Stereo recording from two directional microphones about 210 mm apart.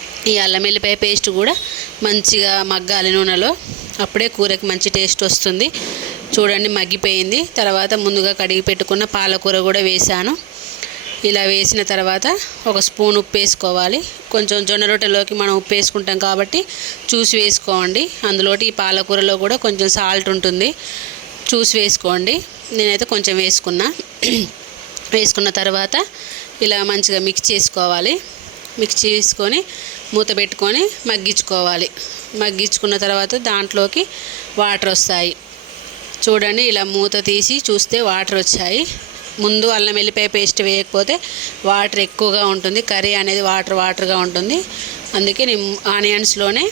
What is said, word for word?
ఈ అల్లం వెల్లిపాయ పేస్ట్ కూడా మంచిగా మగ్గాలి నూనెలో, అప్పుడే కూరకి మంచి టేస్ట్ వస్తుంది. చూడండి మగ్గిపోయింది. తర్వాత ముందుగా కడిగి పెట్టుకున్న పాలకూర కూడా వేసాను. ఇలా వేసిన తర్వాత ఒక స్పూన్ ఉప్పు వేసుకోవాలి. కొంచెం జొన్న రొట్టెలోకి మనం ఉప్పు వేసుకుంటాం కాబట్టి చూసి వేసుకోండి. అందులోటి ఈ పాలకూరలో కూడా కొంచెం సాల్ట్ ఉంటుంది, చూసి వేసుకోండి. నేనైతే కొంచెం వేసుకున్నా. వేసుకున్న తర్వాత ఇలా మంచిగా మిక్స్ చేసుకోవాలి. మిక్స్ చేసుకొని మూత పెట్టుకొని మగ్గించుకోవాలి. మగ్గించుకున్న తర్వాత దాంట్లోకి వాటర్ వస్తాయి. చూడండి ఇలా మూత తీసి చూస్తే వాటర్ వచ్చాయి. ముందు అల్లం వెల్లిపాయ పేస్ట్ వేయకపోతే వాటర్ ఎక్కువగా ఉంటుంది, కర్రీ అనేది వాటర్ వాటర్గా ఉంటుంది. అందుకే నేను ఆనియన్స్లోనే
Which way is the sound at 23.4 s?
40° right (ahead or behind).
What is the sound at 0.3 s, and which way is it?
Speech, 40° right (ahead or behind).